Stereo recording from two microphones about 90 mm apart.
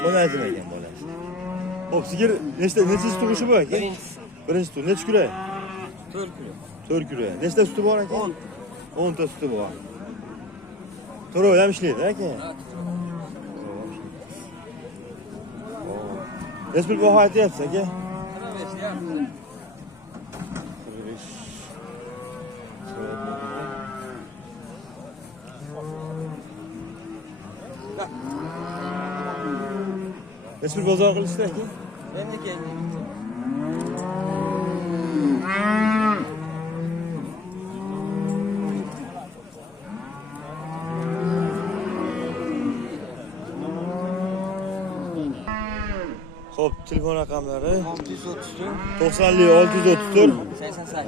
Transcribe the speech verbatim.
Magazin ekan bolasi. Xo'p, sigir nechta nechinchi tug'ishi bu aka? Birinchisi. Birinchi tug'ish. Necha kilo? to'rt kilo. to'rt kilo. Nechta suti bor aka? o'n. o'n ta suti bor. To'rov ham ishlaydi aka. Necha pul baho aytyapsiz aka? qirq besh. Necha pul bozor qilishdi aka? Endi keldik. Xo'p, telefon raqamlari to'qson olti yuz o'ttiz to'rt sakson sakkiz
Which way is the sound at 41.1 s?
10° right (ahead or behind).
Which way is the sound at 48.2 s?
75° right (ahead or behind).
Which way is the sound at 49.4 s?
15° right (ahead or behind).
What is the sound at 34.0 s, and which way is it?
Vehicle, 10° right (ahead or behind).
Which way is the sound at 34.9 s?
5° right (ahead or behind).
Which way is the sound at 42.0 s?
5° right (ahead or behind).